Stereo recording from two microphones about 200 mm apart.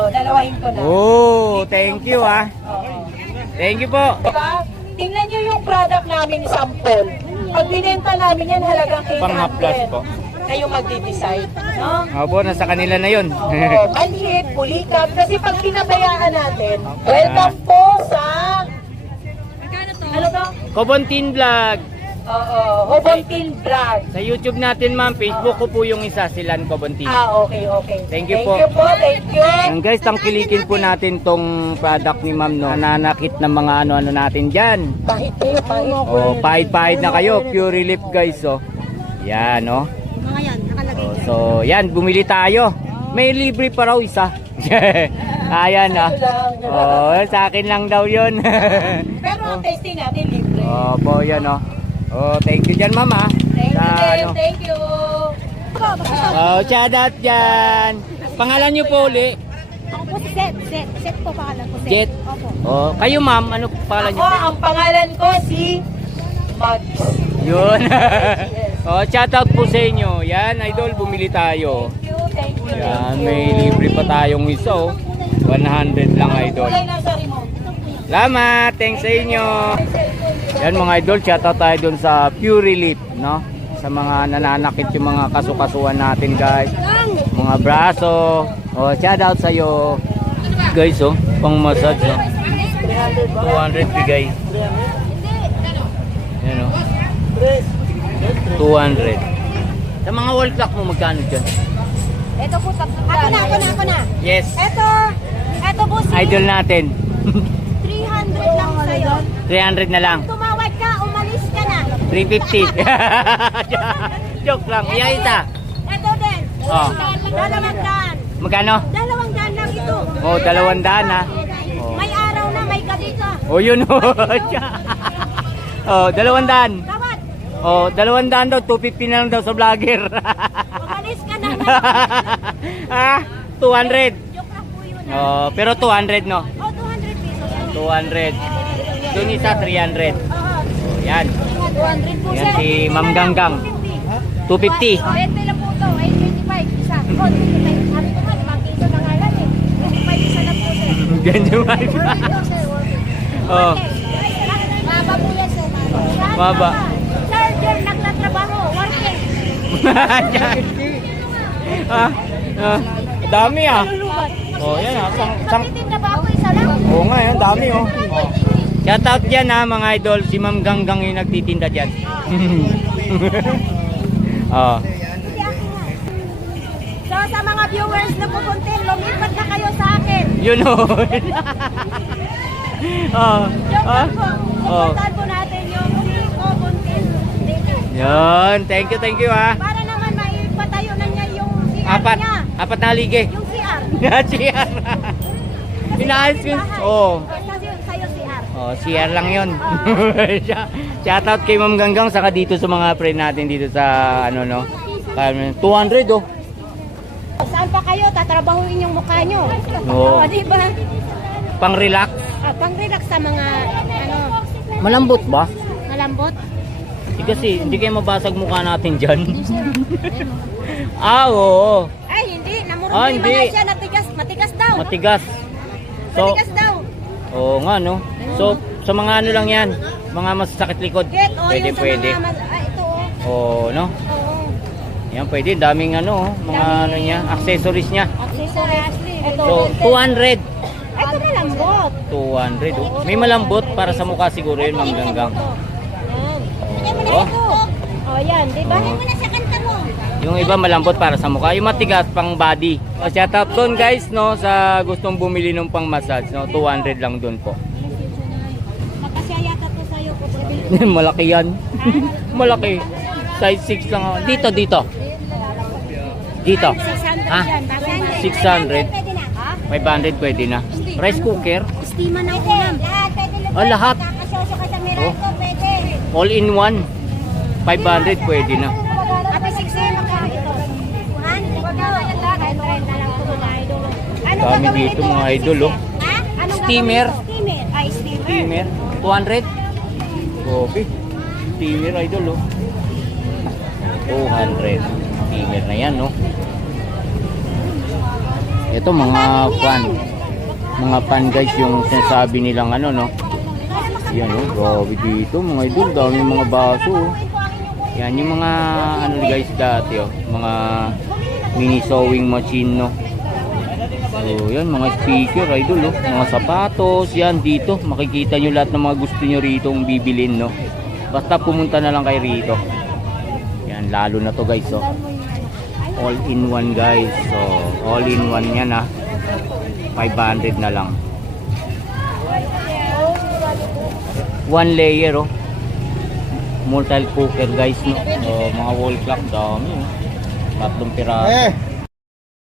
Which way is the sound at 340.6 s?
5° right (ahead or behind).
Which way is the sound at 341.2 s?
25° right (ahead or behind).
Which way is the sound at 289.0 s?
5° right (ahead or behind).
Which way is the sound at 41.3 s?
10° left (ahead or behind).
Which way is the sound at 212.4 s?
45° right (ahead or behind).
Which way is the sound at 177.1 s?
10° right (ahead or behind).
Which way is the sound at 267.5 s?
45° right (ahead or behind).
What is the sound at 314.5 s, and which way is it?
Speech, 5° left (ahead or behind).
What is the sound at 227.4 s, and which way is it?
Speech, 5° left (ahead or behind).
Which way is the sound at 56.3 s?
25° right (ahead or behind).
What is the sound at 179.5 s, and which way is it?
Vehicle, 10° right (ahead or behind).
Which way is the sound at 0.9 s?
15° left (ahead or behind).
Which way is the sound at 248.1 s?
35° right (ahead or behind).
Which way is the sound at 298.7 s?
20° left (ahead or behind).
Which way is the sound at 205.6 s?
10° right (ahead or behind).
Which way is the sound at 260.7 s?
20° right (ahead or behind).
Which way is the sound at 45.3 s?
15° left (ahead or behind).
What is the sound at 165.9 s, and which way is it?
Vehicle, 5° right (ahead or behind).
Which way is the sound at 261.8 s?
40° right (ahead or behind).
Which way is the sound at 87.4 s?
15° left (ahead or behind).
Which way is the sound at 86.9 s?
25° left (ahead or behind).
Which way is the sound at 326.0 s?
10° left (ahead or behind).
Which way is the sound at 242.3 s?
Centre (ahead or behind).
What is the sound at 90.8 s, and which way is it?
Speech, centre (ahead or behind).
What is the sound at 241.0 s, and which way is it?
Vehicle, 40° right (ahead or behind).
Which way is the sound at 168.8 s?
Centre (ahead or behind).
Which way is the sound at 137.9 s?
5° left (ahead or behind).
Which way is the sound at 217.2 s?
5° left (ahead or behind).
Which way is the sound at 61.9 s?
25° right (ahead or behind).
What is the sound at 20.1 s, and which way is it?
Speech, 5° left (ahead or behind).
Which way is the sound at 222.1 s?
45° right (ahead or behind).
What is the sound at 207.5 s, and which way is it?
Speech, 35° right (ahead or behind).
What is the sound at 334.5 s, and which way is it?
Speech, 10° left (ahead or behind).